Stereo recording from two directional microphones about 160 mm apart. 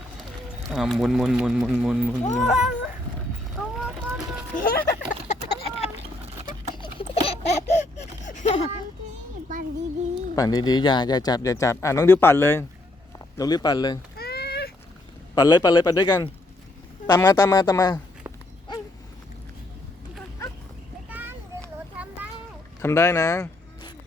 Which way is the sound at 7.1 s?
35° left (ahead or behind).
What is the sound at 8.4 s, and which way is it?
A child's voice, 40° left (ahead or behind).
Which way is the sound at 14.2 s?
90° left.